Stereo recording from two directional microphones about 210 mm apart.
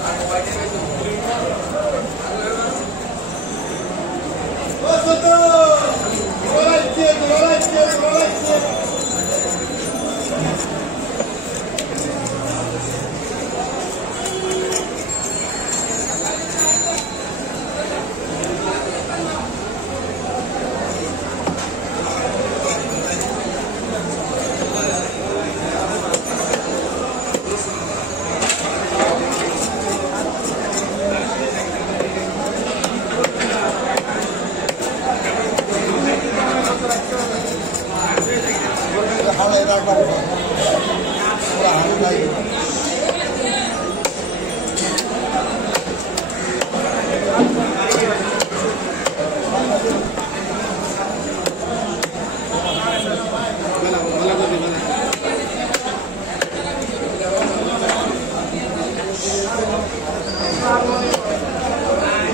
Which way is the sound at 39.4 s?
35° left (ahead or behind).